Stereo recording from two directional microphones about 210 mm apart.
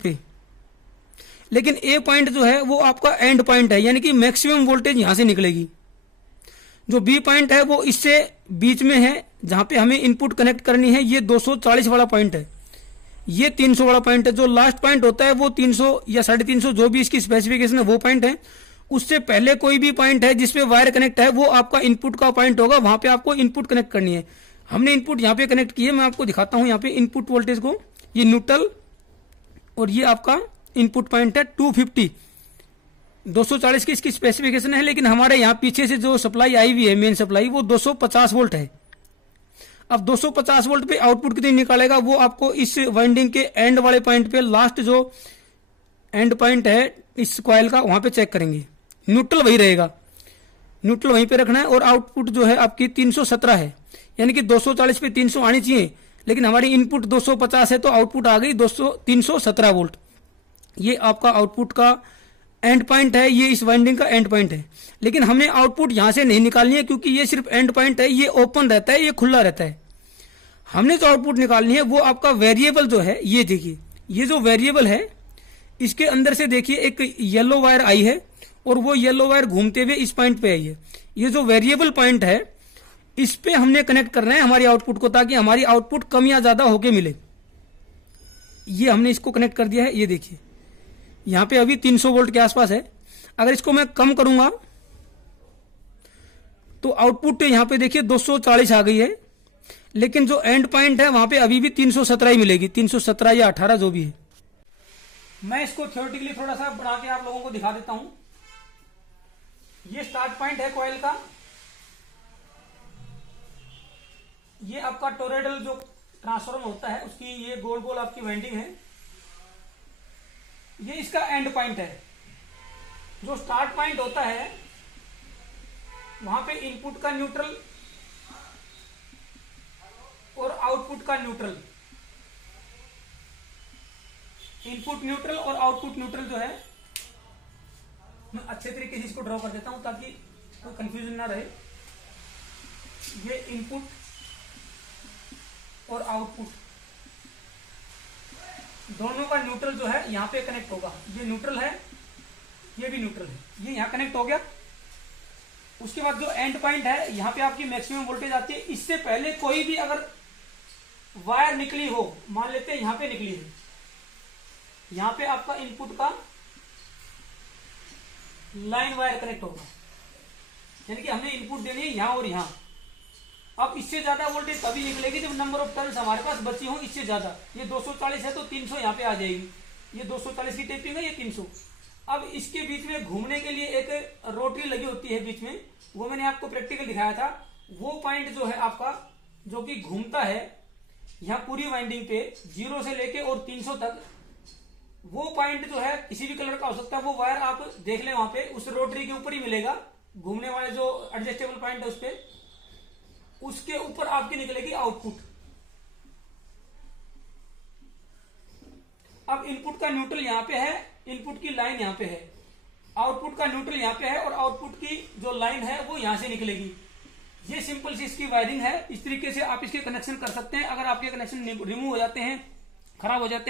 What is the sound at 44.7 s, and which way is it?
Speech, 50° left (ahead or behind).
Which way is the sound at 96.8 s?
45° left (ahead or behind).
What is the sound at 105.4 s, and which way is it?
Speech, 45° left (ahead or behind).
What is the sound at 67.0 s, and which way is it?
Speech, 50° left (ahead or behind).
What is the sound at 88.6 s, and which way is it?
Speech, 45° left (ahead or behind).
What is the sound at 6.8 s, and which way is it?
A man's voice, 50° left (ahead or behind).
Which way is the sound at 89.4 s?
45° left (ahead or behind).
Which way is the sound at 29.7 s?
50° left (ahead or behind).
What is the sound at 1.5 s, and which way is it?
A man's voice, 45° left (ahead or behind).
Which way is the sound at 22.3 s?
50° left (ahead or behind).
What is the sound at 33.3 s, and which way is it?
Speech, 50° left (ahead or behind).